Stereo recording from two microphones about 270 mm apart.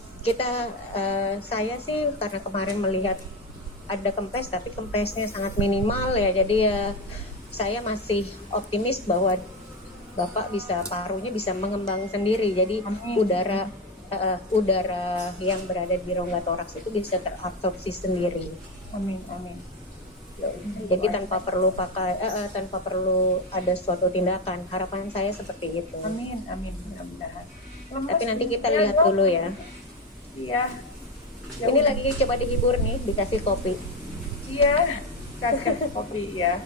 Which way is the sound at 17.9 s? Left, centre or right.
Left.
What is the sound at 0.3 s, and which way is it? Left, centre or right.
A woman's voice, left.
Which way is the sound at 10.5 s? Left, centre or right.
Left.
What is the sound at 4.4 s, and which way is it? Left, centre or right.
A woman's voice, left.